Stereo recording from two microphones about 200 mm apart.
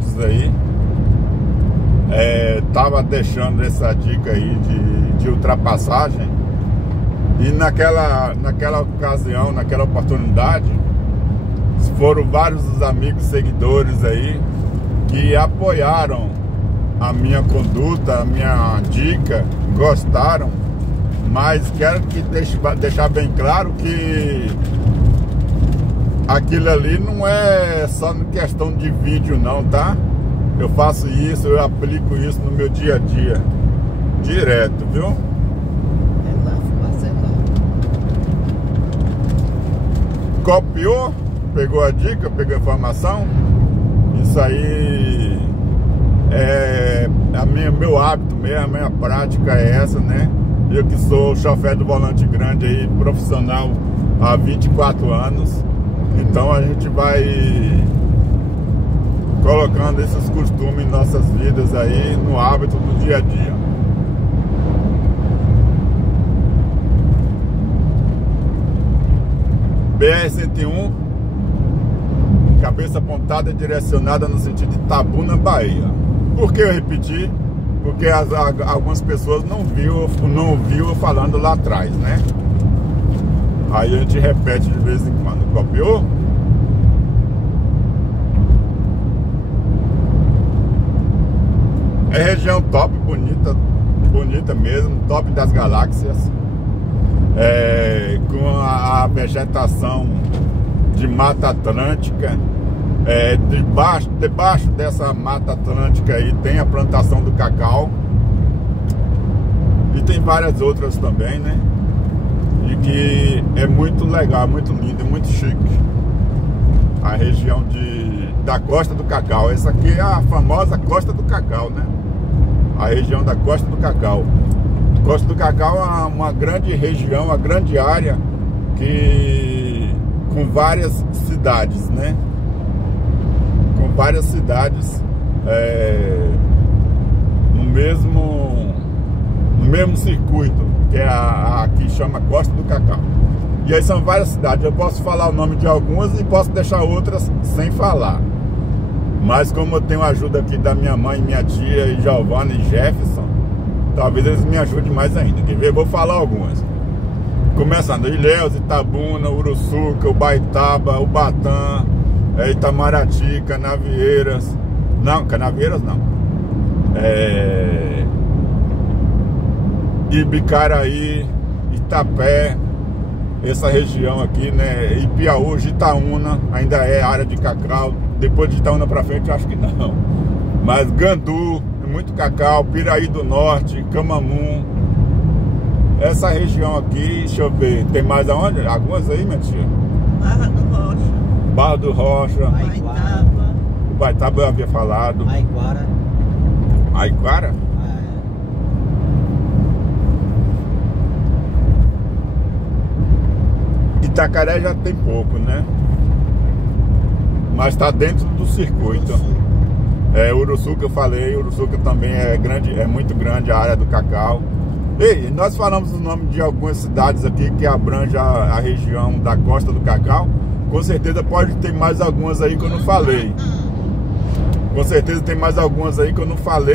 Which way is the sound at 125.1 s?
20° right (ahead or behind).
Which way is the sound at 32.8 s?
10° right (ahead or behind).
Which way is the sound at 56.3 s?
20° right (ahead or behind).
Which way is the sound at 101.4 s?
20° right (ahead or behind).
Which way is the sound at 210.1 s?
20° right (ahead or behind).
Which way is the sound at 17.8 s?
20° right (ahead or behind).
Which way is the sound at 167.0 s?
20° right (ahead or behind).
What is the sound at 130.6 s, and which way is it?
Speech, 25° right (ahead or behind).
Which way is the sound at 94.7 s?
20° right (ahead or behind).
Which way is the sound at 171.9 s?
25° right (ahead or behind).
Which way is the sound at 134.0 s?
20° right (ahead or behind).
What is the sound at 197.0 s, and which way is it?
Speech, 25° right (ahead or behind).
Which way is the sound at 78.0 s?
15° right (ahead or behind).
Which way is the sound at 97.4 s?
20° right (ahead or behind).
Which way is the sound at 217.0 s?
20° right (ahead or behind).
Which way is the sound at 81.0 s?
15° right (ahead or behind).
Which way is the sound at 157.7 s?
20° right (ahead or behind).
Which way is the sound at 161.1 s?
20° right (ahead or behind).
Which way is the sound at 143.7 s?
25° right (ahead or behind).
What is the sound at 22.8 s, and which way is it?
Speech, 20° right (ahead or behind).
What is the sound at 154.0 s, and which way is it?
Speech, 25° right (ahead or behind).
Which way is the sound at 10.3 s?
25° right (ahead or behind).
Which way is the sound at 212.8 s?
20° right (ahead or behind).